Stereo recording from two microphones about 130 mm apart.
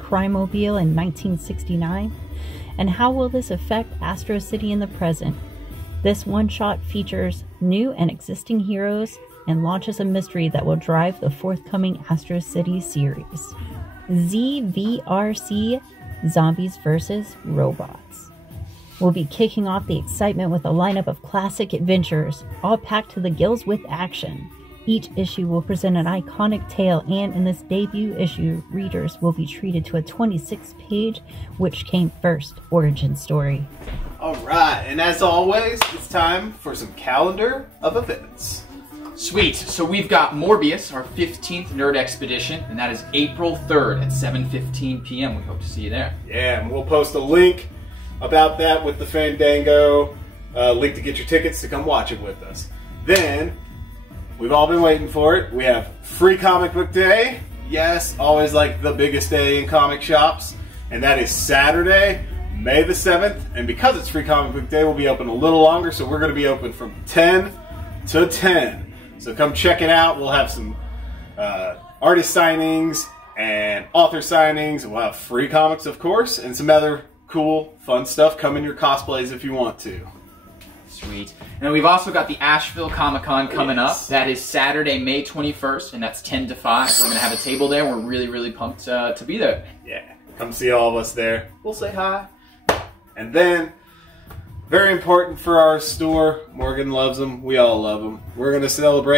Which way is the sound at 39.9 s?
10° right (ahead or behind).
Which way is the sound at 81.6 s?
20° right (ahead or behind).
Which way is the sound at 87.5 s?
10° right (ahead or behind).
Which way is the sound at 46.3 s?
15° left (ahead or behind).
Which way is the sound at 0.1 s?
5° right (ahead or behind).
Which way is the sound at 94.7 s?
15° left (ahead or behind).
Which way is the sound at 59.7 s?
15° left (ahead or behind).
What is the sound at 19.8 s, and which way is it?
Speech, centre (ahead or behind).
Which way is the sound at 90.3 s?
15° left (ahead or behind).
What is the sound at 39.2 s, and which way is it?
Speech, 5° right (ahead or behind).